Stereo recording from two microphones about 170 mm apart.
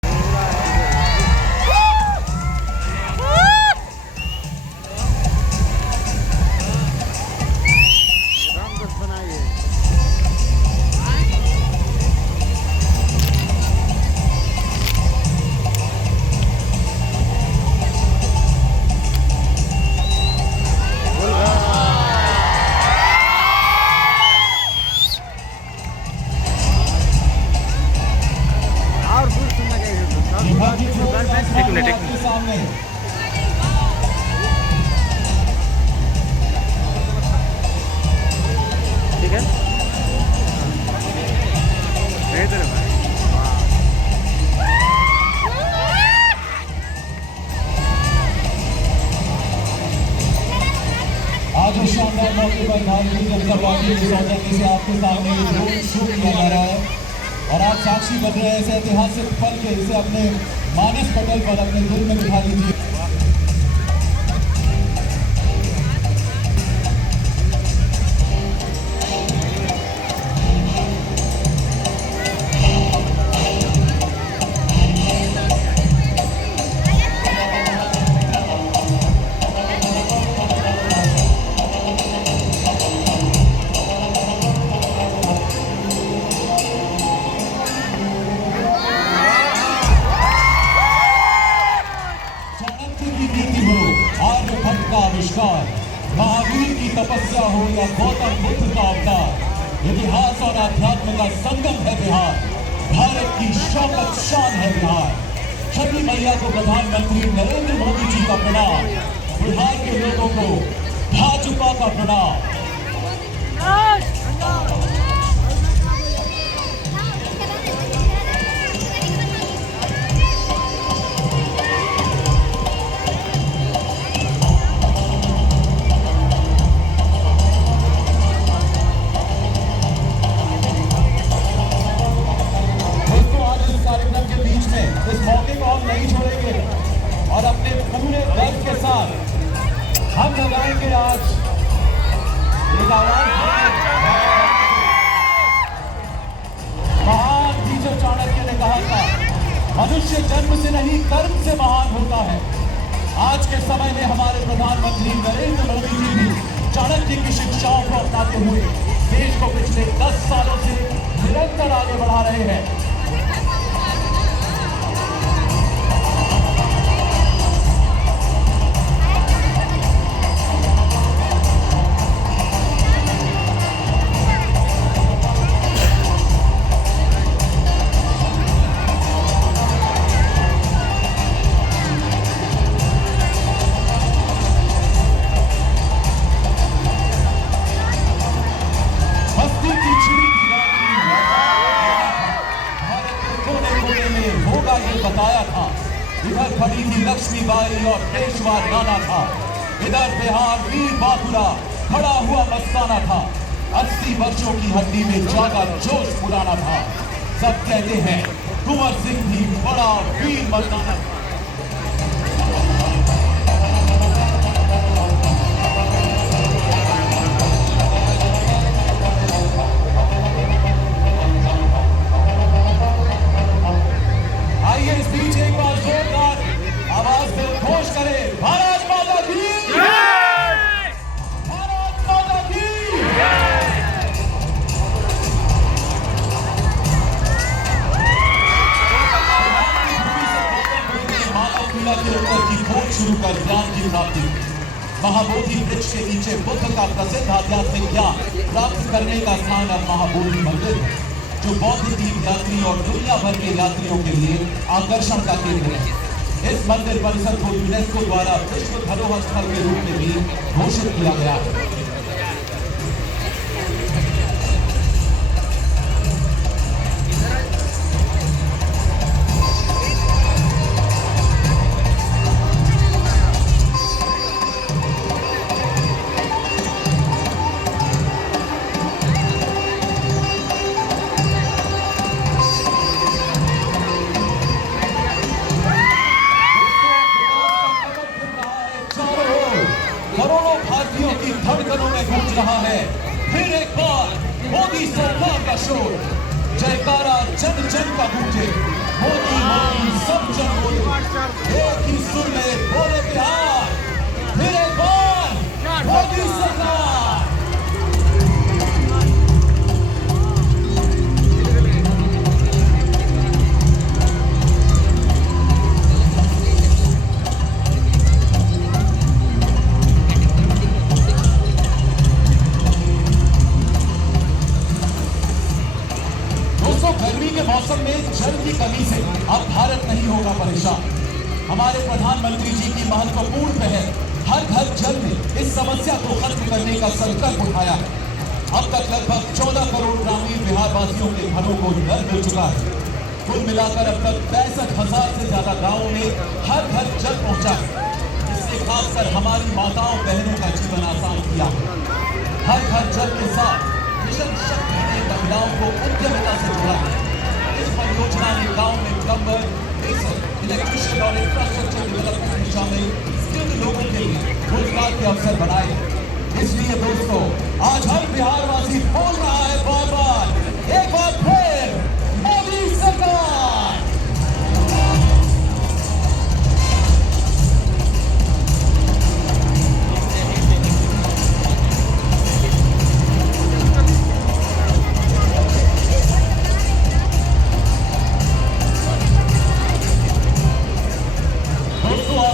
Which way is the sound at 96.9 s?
45° left (ahead or behind).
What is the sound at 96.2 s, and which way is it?
Music, 45° left (ahead or behind).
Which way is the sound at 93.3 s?
40° left (ahead or behind).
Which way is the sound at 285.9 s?
55° right (ahead or behind).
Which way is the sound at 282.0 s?
20° left (ahead or behind).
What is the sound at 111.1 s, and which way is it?
Speech, 40° left (ahead or behind).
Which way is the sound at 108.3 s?
40° left (ahead or behind).